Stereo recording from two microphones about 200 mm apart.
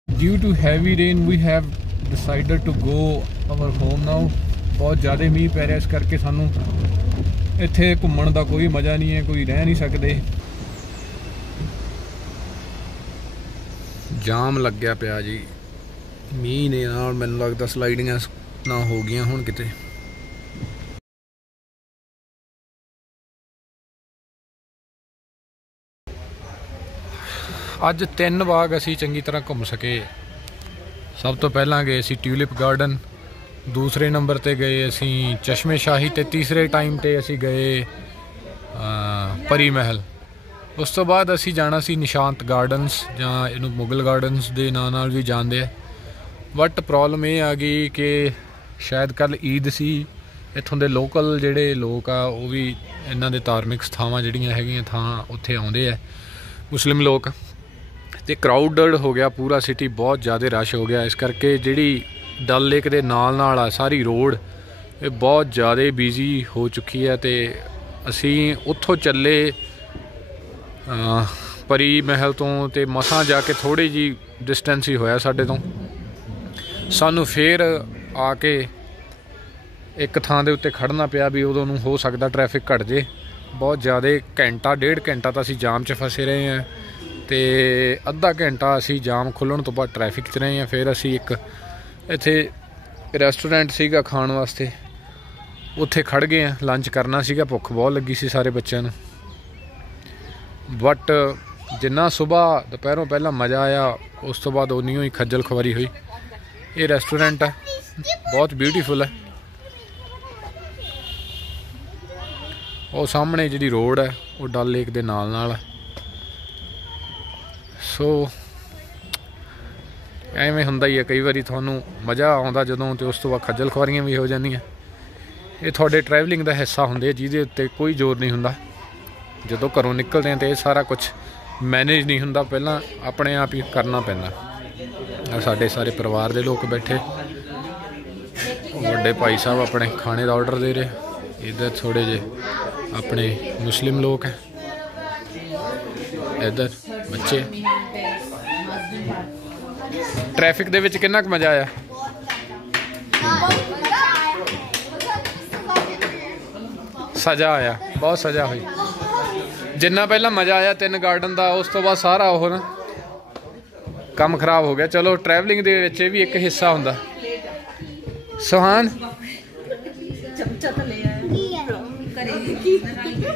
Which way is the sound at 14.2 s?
5° left (ahead or behind).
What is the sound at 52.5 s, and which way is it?
Speech, centre (ahead or behind).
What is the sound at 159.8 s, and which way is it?
A man's voice, centre (ahead or behind).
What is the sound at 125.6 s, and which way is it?
A man's voice, 10° right (ahead or behind).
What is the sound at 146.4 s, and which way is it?
A woman's voice, centre (ahead or behind).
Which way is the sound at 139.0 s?
5° right (ahead or behind).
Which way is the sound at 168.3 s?
15° right (ahead or behind).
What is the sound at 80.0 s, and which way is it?
Speech, 20° right (ahead or behind).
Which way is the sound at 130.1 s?
5° right (ahead or behind).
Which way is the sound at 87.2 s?
10° right (ahead or behind).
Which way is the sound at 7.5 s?
15° right (ahead or behind).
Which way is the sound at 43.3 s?
5° left (ahead or behind).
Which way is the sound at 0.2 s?
15° right (ahead or behind).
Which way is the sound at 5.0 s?
15° right (ahead or behind).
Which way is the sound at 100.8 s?
10° right (ahead or behind).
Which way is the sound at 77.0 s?
5° left (ahead or behind).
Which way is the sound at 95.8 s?
10° right (ahead or behind).